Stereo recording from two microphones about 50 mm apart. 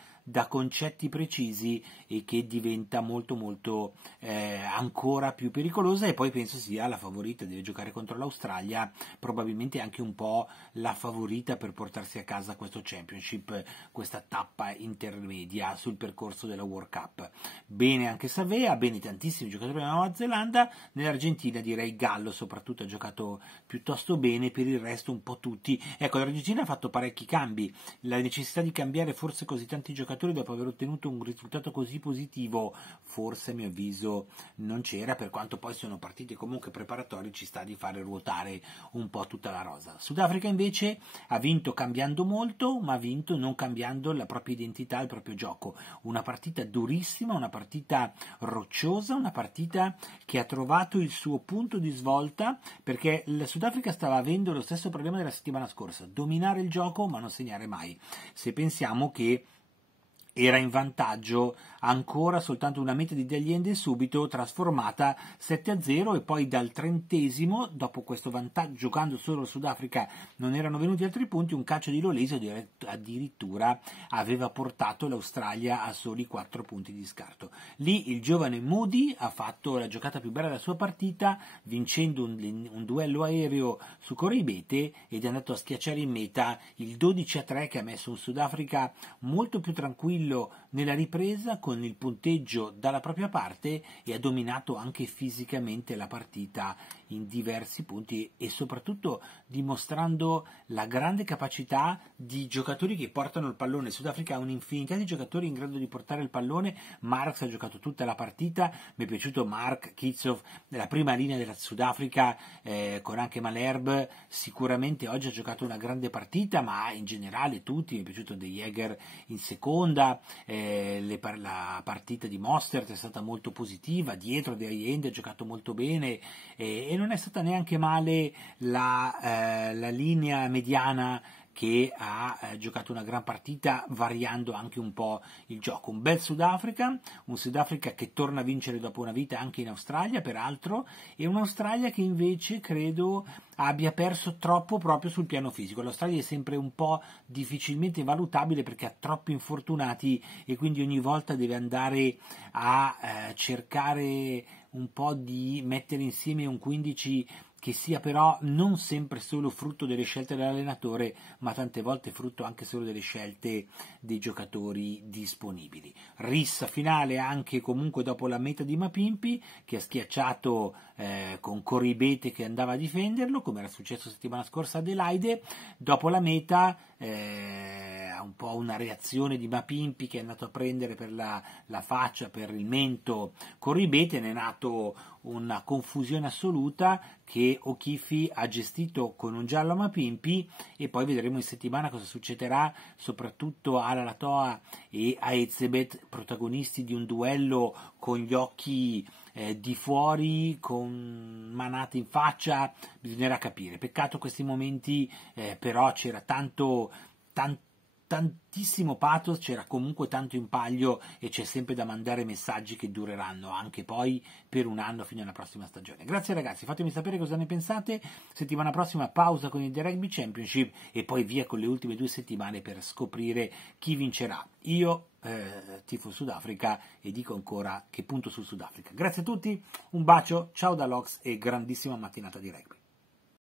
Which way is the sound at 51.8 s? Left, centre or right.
Right.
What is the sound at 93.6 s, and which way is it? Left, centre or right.
Speech, centre.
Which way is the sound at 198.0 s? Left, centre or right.
Centre.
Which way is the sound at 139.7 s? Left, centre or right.
Centre.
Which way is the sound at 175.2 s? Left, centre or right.
Right.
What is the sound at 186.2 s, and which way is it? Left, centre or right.
Speech, right.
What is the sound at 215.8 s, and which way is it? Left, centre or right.
Speech, right.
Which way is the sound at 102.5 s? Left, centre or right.
Centre.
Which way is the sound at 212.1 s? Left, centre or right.
Right.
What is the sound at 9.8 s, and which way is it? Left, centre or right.
Speech, centre.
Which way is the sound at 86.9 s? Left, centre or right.
Right.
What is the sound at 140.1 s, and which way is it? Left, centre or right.
Speech, right.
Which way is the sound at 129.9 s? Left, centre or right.
Right.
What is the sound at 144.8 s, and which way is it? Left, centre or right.
Speech, right.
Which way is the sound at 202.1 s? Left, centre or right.
Right.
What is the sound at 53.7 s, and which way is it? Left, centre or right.
Speech, right.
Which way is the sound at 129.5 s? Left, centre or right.
Centre.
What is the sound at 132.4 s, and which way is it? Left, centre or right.
Speech, right.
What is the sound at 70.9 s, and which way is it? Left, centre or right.
Speech, centre.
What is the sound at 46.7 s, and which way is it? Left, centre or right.
Speech, right.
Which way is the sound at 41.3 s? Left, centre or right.
Right.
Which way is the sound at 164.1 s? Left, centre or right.
Right.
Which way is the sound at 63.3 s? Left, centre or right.
Centre.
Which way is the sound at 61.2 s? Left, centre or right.
Right.